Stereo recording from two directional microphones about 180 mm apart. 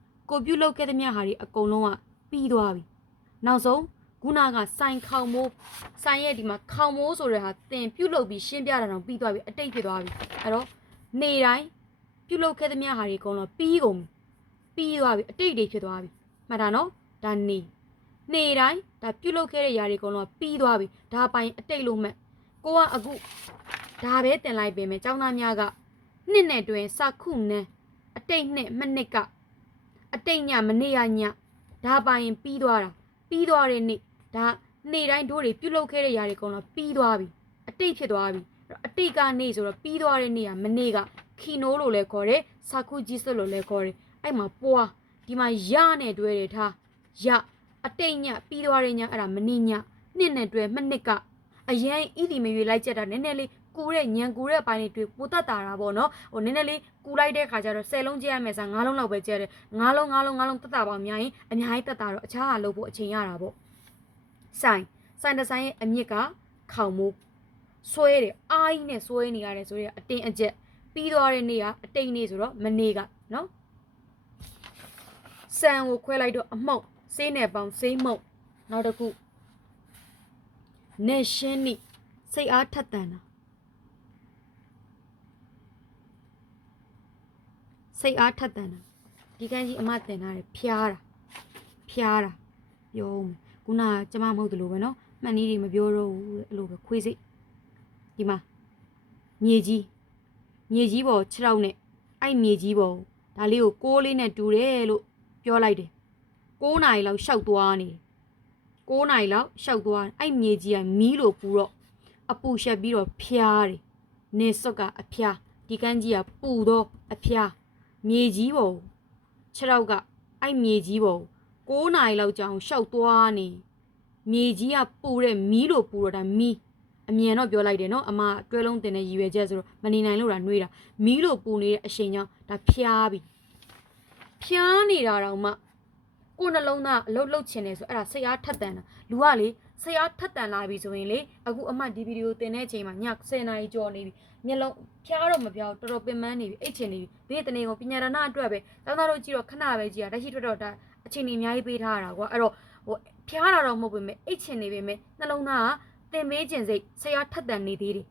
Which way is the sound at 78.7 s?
30° left (ahead or behind).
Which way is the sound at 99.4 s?
40° left (ahead or behind).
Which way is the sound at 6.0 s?
25° left (ahead or behind).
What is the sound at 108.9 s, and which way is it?
A woman's voice, 45° left (ahead or behind).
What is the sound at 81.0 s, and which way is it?
A woman's voice, 30° left (ahead or behind).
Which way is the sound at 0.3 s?
40° left (ahead or behind).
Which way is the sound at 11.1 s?
25° left (ahead or behind).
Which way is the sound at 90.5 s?
25° left (ahead or behind).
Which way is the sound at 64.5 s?
15° left (ahead or behind).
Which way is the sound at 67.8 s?
20° left (ahead or behind).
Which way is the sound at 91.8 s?
35° left (ahead or behind).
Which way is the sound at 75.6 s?
15° left (ahead or behind).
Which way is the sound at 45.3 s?
25° left (ahead or behind).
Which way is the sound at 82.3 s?
40° left (ahead or behind).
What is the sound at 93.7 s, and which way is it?
A woman's voice, 40° left (ahead or behind).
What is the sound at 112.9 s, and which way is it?
A woman's voice, 40° left (ahead or behind).